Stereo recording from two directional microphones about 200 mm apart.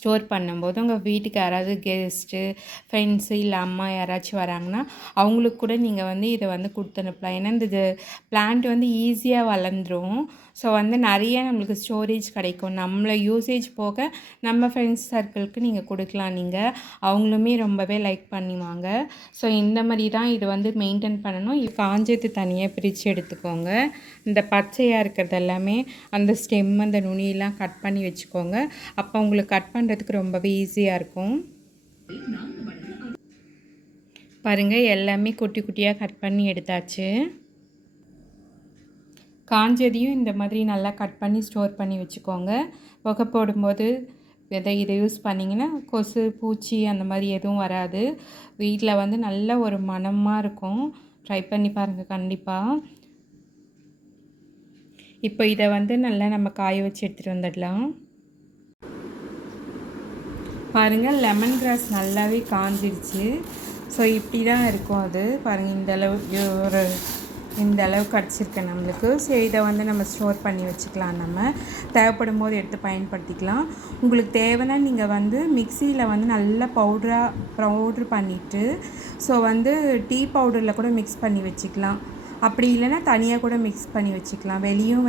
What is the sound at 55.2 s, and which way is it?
A woman's voice, 5° left (ahead or behind).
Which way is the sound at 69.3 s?
15° right (ahead or behind).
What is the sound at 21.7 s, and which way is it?
Speech, centre (ahead or behind).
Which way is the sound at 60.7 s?
20° right (ahead or behind).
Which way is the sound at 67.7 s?
20° right (ahead or behind).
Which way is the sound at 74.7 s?
20° right (ahead or behind).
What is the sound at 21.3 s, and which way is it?
Speech, 20° left (ahead or behind).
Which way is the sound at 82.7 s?
15° right (ahead or behind).